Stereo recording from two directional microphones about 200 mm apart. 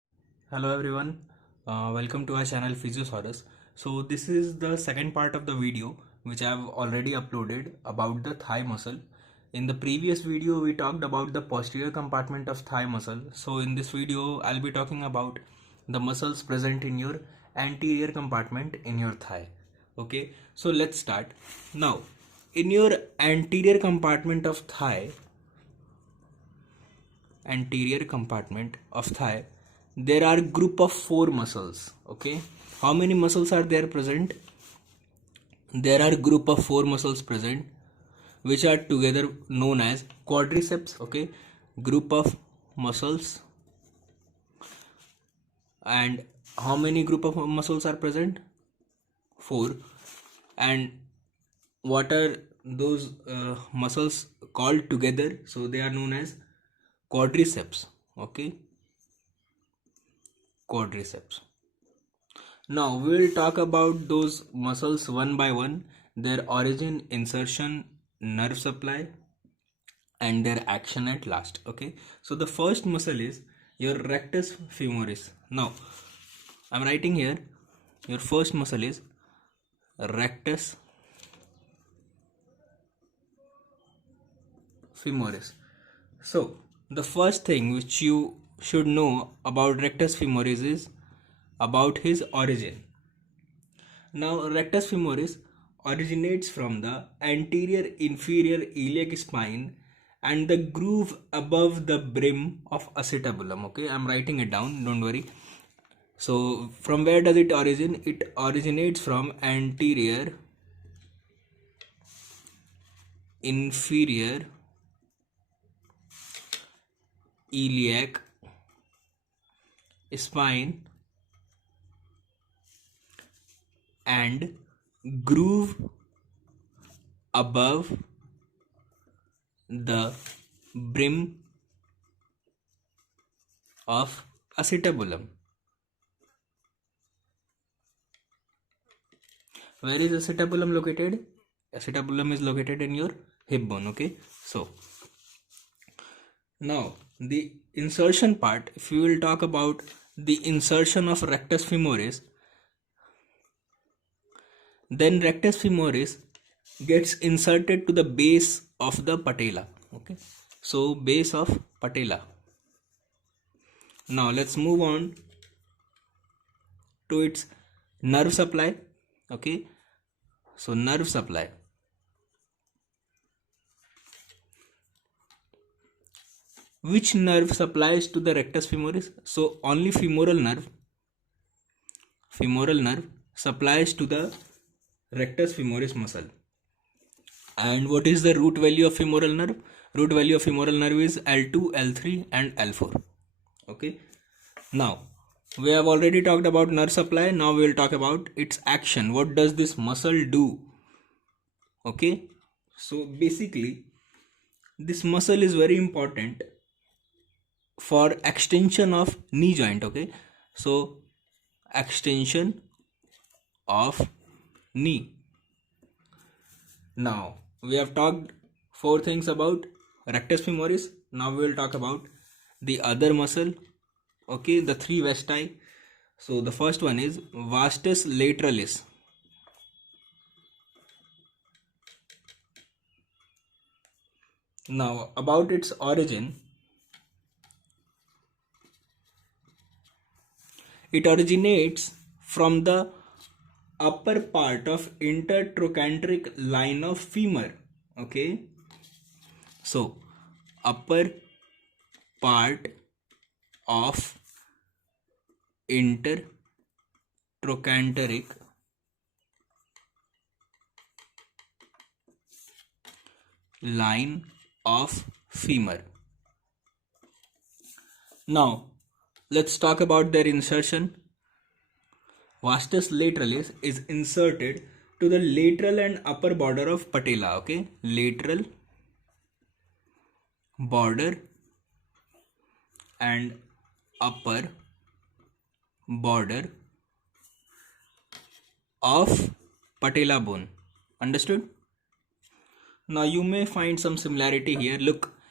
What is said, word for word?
Hello everyone, uh, welcome to our channel Physiosaurus. So this is the second part of the video which I have already uploaded about the thigh muscle. In the previous video we talked about the posterior compartment of thigh muscle. So in this video I'll be talking about the muscles present in your anterior compartment in your thigh. Okay, so let's start. Now in your anterior compartment of thigh, anterior compartment of thigh there are group of four muscles. Okay, how many muscles are there present? There are group of four muscles present which are together known as quadriceps. Okay, group of muscles. And how many group of muscles are present? Four. And what are those uh, muscles called together? So they are known as quadriceps. Okay, quadriceps. Now we will talk about those muscles one by one, their origin, insertion, nerve supply and their action at last. Okay, so the first muscle is your rectus femoris. Now I'm writing here your first muscle is rectus femoris. So the first thing which you should know about rectus femoris is about his origin. Now rectus femoris originates from the anterior inferior iliac spine and the groove above the brim of acetabulum. Okay, I'm writing it down, don't worry. So from where does it origin? It originates from anterior inferior iliac spine and groove above the brim of acetabulum. Where is acetabulum located? Acetabulum is located in your hip bone. Okay, so now the insertion part, if you will talk about the insertion of rectus femoris, then rectus femoris gets inserted to the base of the patella. Okay, so base of patella. Now let's move on to its nerve supply. Okay, so nerve supply. Which nerve supplies to the rectus femoris? So only femoral nerve, femoral nerve supplies to the rectus femoris muscle. And what is the root value of femoral nerve? Root value of femoral nerve is L two, L three and L four. Okay, now we have already talked about nerve supply. Now we will talk about its action. What does this muscle do? Okay, so basically this muscle is very important for extension of knee joint. Okay, so extension of knee. Now we have talked four things about rectus femoris. Now we will talk about the other muscle. Okay, the three vasti. So the first one is vastus lateralis. Now about its origin, it originates from the upper part of intertrochanteric line of femur. Okay, so upper part of intertrochanteric line of femur. Now let's talk about their insertion. Vastus lateralis is inserted to the lateral and upper border of patella. Okay, lateral border and upper border of patella bone. Understood? Now you may find some similarity here. Look,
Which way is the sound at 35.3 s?
35° right (ahead or behind).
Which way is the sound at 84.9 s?
25° right (ahead or behind).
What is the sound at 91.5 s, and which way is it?
Speech, 35° right (ahead or behind).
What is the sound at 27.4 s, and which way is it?
Speech, 35° right (ahead or behind).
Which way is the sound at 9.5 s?
35° right (ahead or behind).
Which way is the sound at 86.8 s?
30° right (ahead or behind).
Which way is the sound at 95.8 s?
45° right (ahead or behind).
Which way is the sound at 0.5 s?
20° right (ahead or behind).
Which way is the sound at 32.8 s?
35° right (ahead or behind).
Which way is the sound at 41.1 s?
30° right (ahead or behind).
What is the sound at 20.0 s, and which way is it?
Speech, 40° right (ahead or behind).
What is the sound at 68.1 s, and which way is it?
Speech, 40° right (ahead or behind).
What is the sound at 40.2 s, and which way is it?
Speech, 20° right (ahead or behind).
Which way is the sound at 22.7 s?
35° right (ahead or behind).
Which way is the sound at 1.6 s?
30° right (ahead or behind).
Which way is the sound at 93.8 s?
35° right (ahead or behind).